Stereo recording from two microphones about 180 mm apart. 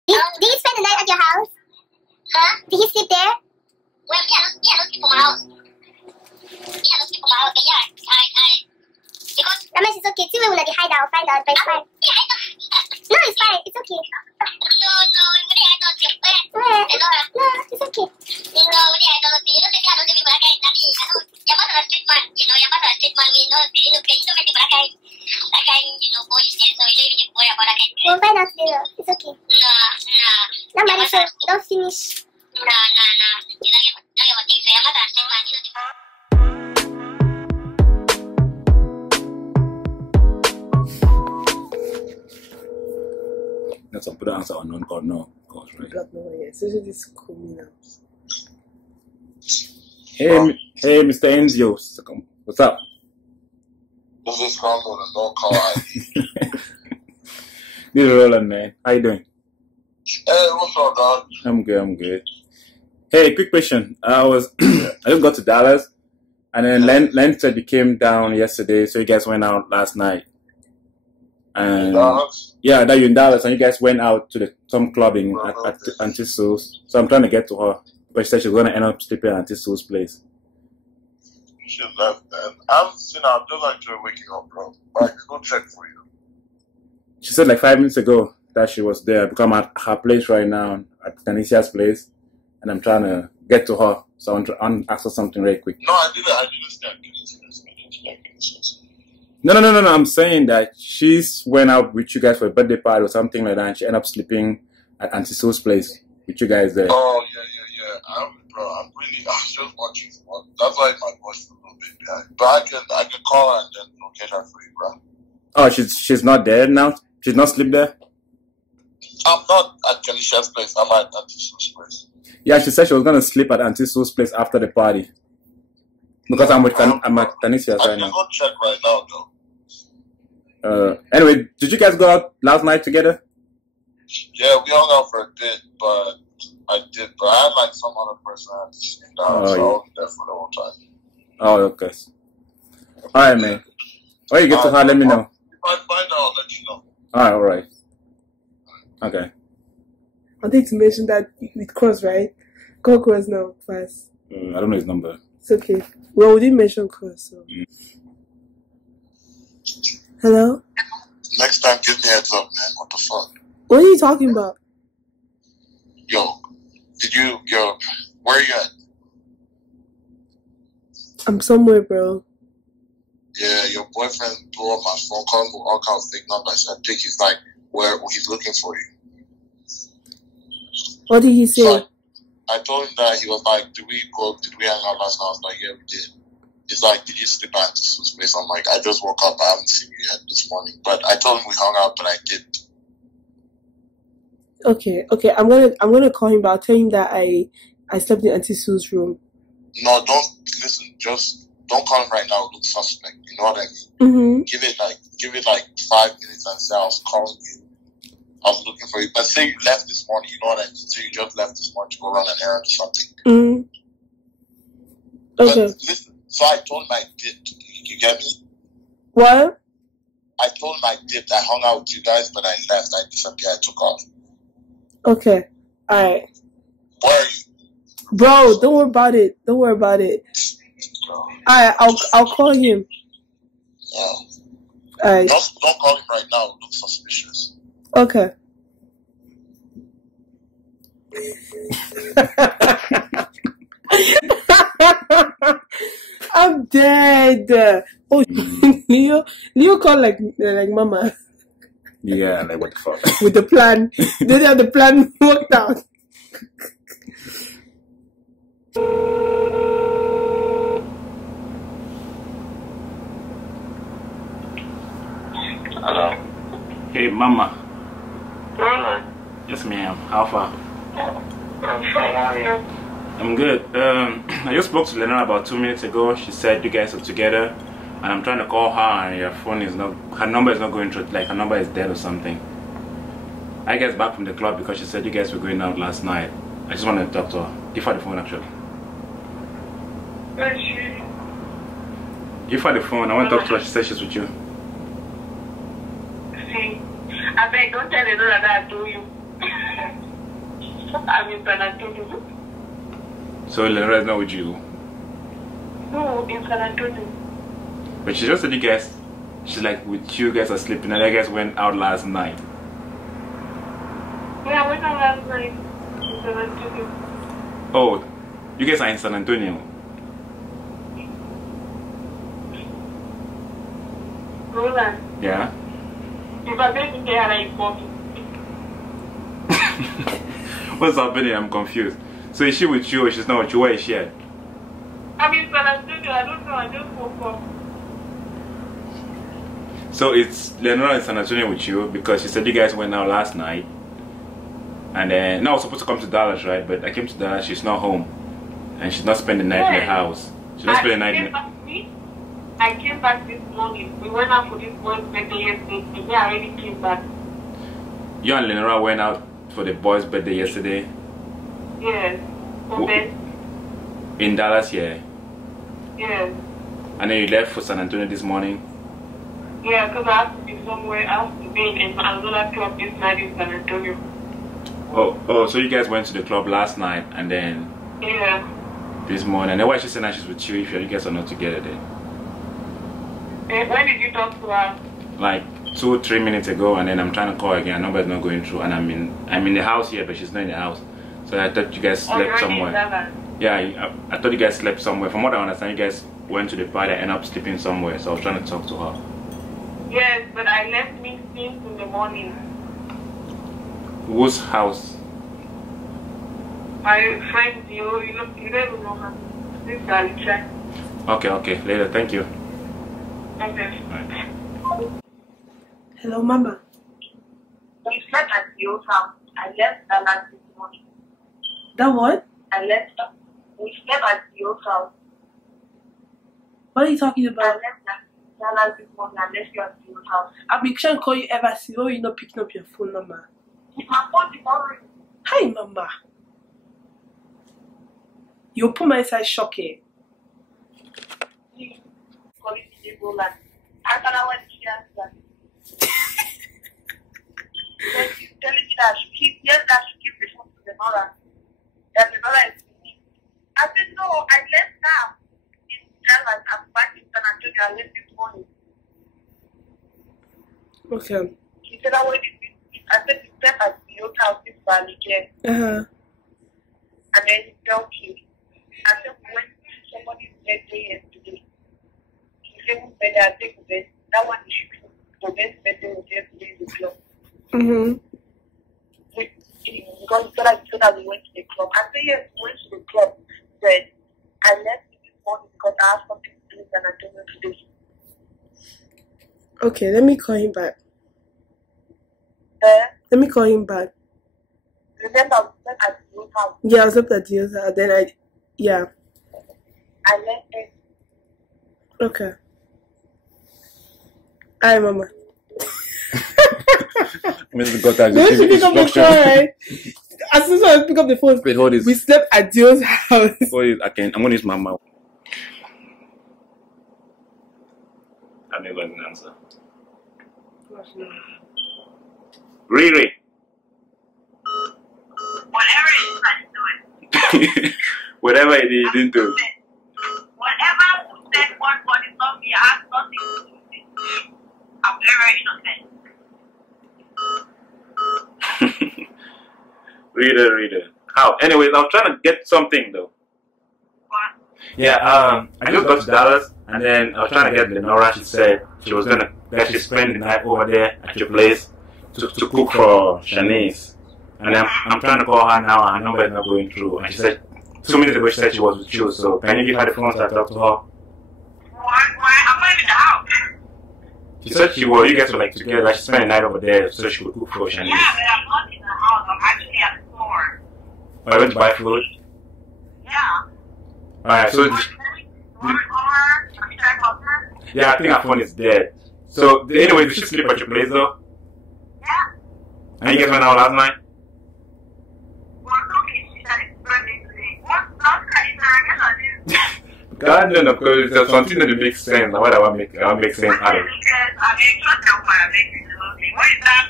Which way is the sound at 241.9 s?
20° right (ahead or behind).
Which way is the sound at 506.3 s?
45° right (ahead or behind).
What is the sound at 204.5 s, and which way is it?
A man's voice, 5° left (ahead or behind).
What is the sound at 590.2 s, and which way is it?
A man's voice, 5° right (ahead or behind).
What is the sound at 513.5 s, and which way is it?
Speech, 5° left (ahead or behind).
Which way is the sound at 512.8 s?
45° right (ahead or behind).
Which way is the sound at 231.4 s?
20° right (ahead or behind).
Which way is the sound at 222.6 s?
55° left (ahead or behind).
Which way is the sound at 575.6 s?
5° right (ahead or behind).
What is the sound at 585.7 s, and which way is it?
Telephone, centre (ahead or behind).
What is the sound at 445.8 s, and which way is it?
Cough, 20° right (ahead or behind).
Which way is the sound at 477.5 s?
25° right (ahead or behind).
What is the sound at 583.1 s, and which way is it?
A man's voice, 5° right (ahead or behind).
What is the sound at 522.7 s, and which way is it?
Speech, 5° right (ahead or behind).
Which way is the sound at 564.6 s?
5° right (ahead or behind).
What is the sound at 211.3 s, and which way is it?
Speech, 55° left (ahead or behind).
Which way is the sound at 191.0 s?
10° left (ahead or behind).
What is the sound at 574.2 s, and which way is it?
A man's voice, 5° right (ahead or behind).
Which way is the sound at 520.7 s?
5° right (ahead or behind).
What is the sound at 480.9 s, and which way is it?
Speech, 40° right (ahead or behind).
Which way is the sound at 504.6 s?
25° right (ahead or behind).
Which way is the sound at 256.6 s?
15° right (ahead or behind).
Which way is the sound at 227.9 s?
25° right (ahead or behind).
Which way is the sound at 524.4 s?
5° right (ahead or behind).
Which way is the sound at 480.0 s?
30° right (ahead or behind).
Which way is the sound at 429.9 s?
5° right (ahead or behind).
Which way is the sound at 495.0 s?
30° right (ahead or behind).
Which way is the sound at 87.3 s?
25° left (ahead or behind).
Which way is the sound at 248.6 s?
30° right (ahead or behind).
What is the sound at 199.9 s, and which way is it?
A man's voice, 10° left (ahead or behind).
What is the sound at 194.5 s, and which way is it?
Speech, 25° right (ahead or behind).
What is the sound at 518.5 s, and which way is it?
A man's voice, 5° right (ahead or behind).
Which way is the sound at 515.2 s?
5° right (ahead or behind).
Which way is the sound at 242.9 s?
30° right (ahead or behind).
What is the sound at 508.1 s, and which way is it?
Speech, 30° right (ahead or behind).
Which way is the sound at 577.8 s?
5° right (ahead or behind).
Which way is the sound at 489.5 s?
25° right (ahead or behind).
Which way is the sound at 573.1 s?
5° right (ahead or behind).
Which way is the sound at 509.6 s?
35° right (ahead or behind).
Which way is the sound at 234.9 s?
20° right (ahead or behind).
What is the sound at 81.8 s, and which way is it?
Speech, 15° left (ahead or behind).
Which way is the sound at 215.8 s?
10° left (ahead or behind).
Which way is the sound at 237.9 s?
20° right (ahead or behind).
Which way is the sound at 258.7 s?
5° right (ahead or behind).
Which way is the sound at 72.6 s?
30° left (ahead or behind).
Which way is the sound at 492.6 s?
30° right (ahead or behind).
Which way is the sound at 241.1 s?
15° right (ahead or behind).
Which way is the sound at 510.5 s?
30° right (ahead or behind).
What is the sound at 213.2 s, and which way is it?
Speech, 30° right (ahead or behind).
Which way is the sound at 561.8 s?
5° right (ahead or behind).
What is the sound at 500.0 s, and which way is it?
A woman's voice, 30° right (ahead or behind).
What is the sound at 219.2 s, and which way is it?
Speech, 30° right (ahead or behind).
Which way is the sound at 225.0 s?
20° right (ahead or behind).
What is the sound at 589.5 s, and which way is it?
Dog, 10° right (ahead or behind).